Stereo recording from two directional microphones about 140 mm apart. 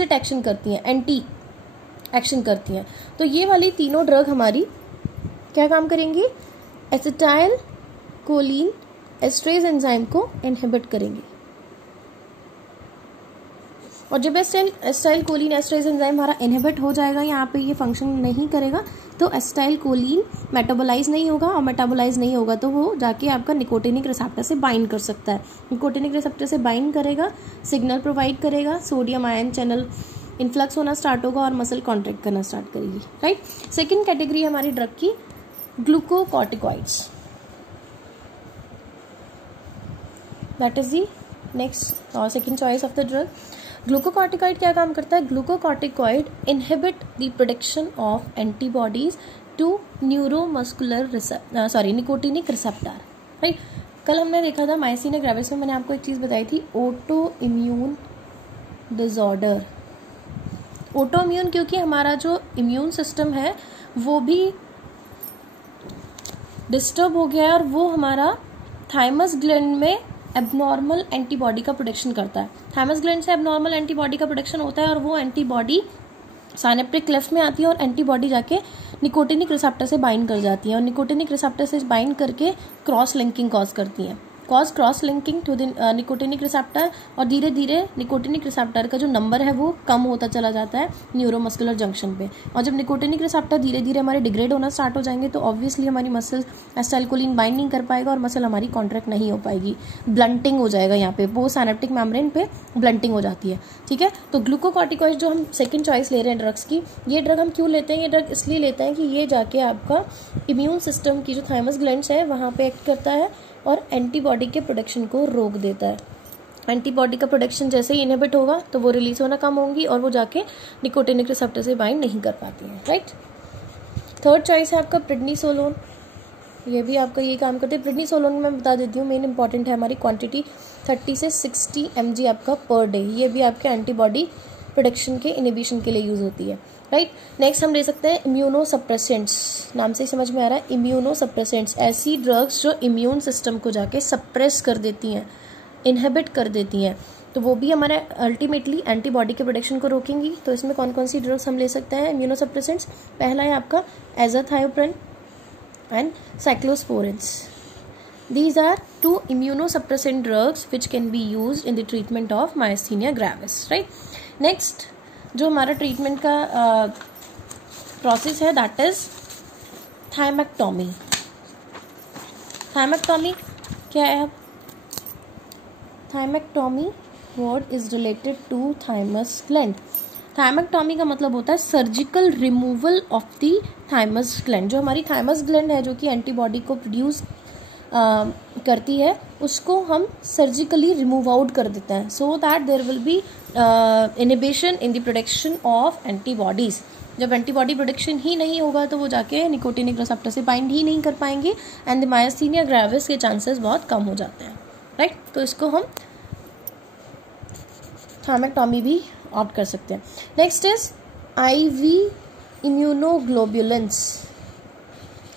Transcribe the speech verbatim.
Action करती हैं, anti action करती हैं। तो ये वाली तीनों ड्रग हमारी क्या काम करेंगी, एसिटाइल कोलिन एस्ट्रेज एंजाइम को इनहिबिट करेंगे। और जब acetyl acetyl choline esterase enzyme हमारा इनहिबिट हो जाएगा, यहाँ पे ये फंक्शन नहीं करेगा, तो एस्टाइल कोलिन मेटाबोलाइज नहीं होगा, और मेटाबोलाइज नहीं होगा तो वो जाके आपका निकोटिनिक रिसेप्टर से बाइंड कर सकता है। निकोटिनिक रिसेप्टर से बाइंड करेगा, सिग्नल प्रोवाइड करेगा, सोडियम आयन चैनल इन्फ्लक्स होना स्टार्ट होगा और मसल कॉन्ट्रैक्ट करना स्टार्ट करेगी, राइट। सेकेंड कैटेगरी हमारी ड्रग की glucocorticoids, that is the next और second choice of the drug. Glucocorticoid क्या काम करता है, glucocorticoid inhibit the production of antibodies to neuromuscular sorry nicotinic receptor, right. कल हमने देखा था मायसीनिया ग्रेविस में, मैंने आपको एक चीज बताई थी, auto immune disorder. Auto immune क्योंकि हमारा जो इम्यून सिस्टम है वो भी डिस्टर्ब हो गया है और वो हमारा थाइमस ग्लैंड में एबनॉर्मल एंटीबॉडी का प्रोडक्शन करता है। थाइमस ग्लैंड से एबनॉर्मल एंटीबॉडी का प्रोडक्शन होता है और वो एंटीबॉडी साइनेप्टिक क्लेफ्ट में आती है और एंटीबॉडी जाके निकोटिनिक रिसेप्टर से बाइंड कर जाती है और निकोटिनिक रिसेप्टर से बाइंड करके क्रॉस लिंकिंग कॉज करती हैं, cause cross linking to the nicotinic receptor, और धीरे धीरे निकोटिनिक रिसेप्टर का जो नंबर है वो कम होता चला जाता है न्यूरोमस्कुलर जंक्शन पे। और जब निकोटिनिक रिसेप्टर धीरे धीरे हमारे डिग्रेड होना स्टार्ट हो जाएंगे तो ऑब्वियसली हमारी मसल्स एसिटाइलकोलिन बाइंड नहीं कर पाएगा और मसल हमारी कॉन्ट्रैक्ट नहीं हो पाएगी, ब्लंटिंग हो जाएगा, यहाँ पे पोस्ट सिनेप्टिक मेम्ब्रेन पे ब्लंटिंग हो जाती है, ठीक है। तो ग्लूकोकॉर्टिकॉइड जो हम सेकेंड चॉइस ले रहे हैं ड्रग्स की, ये ड्रग हम क्यों लेते हैं, ये ड्रग इसलिए लेते हैं कि ये जाके आपका इम्यून सिस्टम की जो थाइमस ग्लैंड्स है वहाँ पे एक्ट करता है और एंटीबॉडी के प्रोडक्शन को रोक देता है। एंटीबॉडी का प्रोडक्शन जैसे ही इनहिबिट होगा तो वो रिलीज होना कम होंगी और वो जाके निकोटिनिक रिसेप्टर से बाइंड नहीं कर पाती है, राइट। थर्ड चॉइस है आपका प्रेडनिसोलोन, ये भी आपका ये काम करते हैं। प्रेडनिसोलोन में मैं बता देती हूँ, मेन इंपॉर्टेंट है हमारी क्वांटिटी थर्टी से सिक्सटी एम जी आपका पर डे, ये भी आपके एंटीबॉडी प्रोडक्शन के इनहिबिशन के लिए यूज होती है, राइट। नेक्स्ट हम ले सकते हैं इम्यूनो सप्रेसेंट्स, नाम से ही समझ में आ रहा है इम्यूनो सप्रेसेंट्स, ऐसी ड्रग्स जो इम्यून सिस्टम को जाके सप्रेस कर देती हैं, इनहिबिट कर देती हैं, तो वो भी हमारे अल्टीमेटली एंटीबॉडी के प्रोडक्शन को रोकेंगी। तो इसमें कौन कौन सी ड्रग्स हम ले सकते हैं इम्यूनो सप्रेसेंट्स, पहला है आपका एजाथायोप्रिन and साइक्लोस्पोरिन्स। These are two immunosuppressant drugs which can be used in the treatment of myasthenia gravis, right? Next, जो हमारा ट्रीटमेंट का प्रोसेस है दैट इज थायमेक्टोमी। थायमेक्टोमी क्या है? थायमेक्टोमी word is related to thymus gland. थायमेक्टोमी का मतलब होता है surgical removal of the thymus gland. जो हमारी थाइमस ग्लैंड है जो कि एंटीबॉडी को प्रोड्यूस Uh, करती है, उसको हम सर्जिकली रिमूव आउट कर देते हैं so that there will be inhibition in the production of antibodies. जब एंटीबॉडी प्रोडक्शन ही नहीं होगा तो वो जाके निकोटिनिक रिसेप्टर से बाइंड ही नहीं कर पाएंगे एंड द मायस्थीनिया ग्रेविस के चांसेस बहुत कम हो जाते हैं, राइट right? तो इसको हम थायमेक्टोमी भी ऑप्ट कर सकते हैं। Next is ivy immunoglobulins.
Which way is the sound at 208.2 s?
30° right (ahead or behind).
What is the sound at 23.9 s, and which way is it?
A woman's voice, 25° right (ahead or behind).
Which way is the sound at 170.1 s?
35° right (ahead or behind).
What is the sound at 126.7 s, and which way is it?
A woman's voice, 30° right (ahead or behind).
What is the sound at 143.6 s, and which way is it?
A woman's voice, 25° right (ahead or behind).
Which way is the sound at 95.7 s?
25° right (ahead or behind).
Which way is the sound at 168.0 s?
35° right (ahead or behind).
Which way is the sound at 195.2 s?
30° right (ahead or behind).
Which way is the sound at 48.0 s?
35° right (ahead or behind).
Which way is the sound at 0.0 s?
30° right (ahead or behind).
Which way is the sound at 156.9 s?
10° right (ahead or behind).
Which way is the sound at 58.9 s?
35° right (ahead or behind).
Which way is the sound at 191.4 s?
25° right (ahead or behind).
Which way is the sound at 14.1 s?
30° right (ahead or behind).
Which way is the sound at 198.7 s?
35° right (ahead or behind).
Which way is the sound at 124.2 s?
30° right (ahead or behind).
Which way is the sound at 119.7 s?
35° right (ahead or behind).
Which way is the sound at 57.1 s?
30° right (ahead or behind).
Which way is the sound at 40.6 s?
30° right (ahead or behind).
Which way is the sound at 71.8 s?
40° right (ahead or behind).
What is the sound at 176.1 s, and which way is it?
A woman's voice, 30° right (ahead or behind).